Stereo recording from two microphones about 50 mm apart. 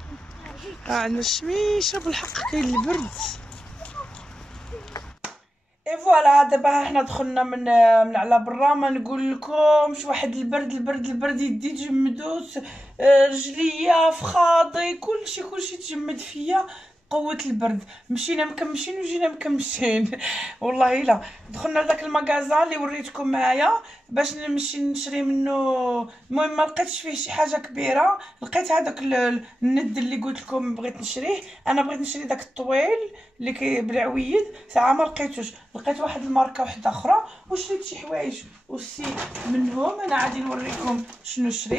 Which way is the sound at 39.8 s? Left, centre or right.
Centre.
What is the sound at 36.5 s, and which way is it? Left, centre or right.
Speech, centre.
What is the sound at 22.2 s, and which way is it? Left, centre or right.
A man's voice, right.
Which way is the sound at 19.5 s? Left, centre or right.
Right.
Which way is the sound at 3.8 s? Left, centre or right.
Left.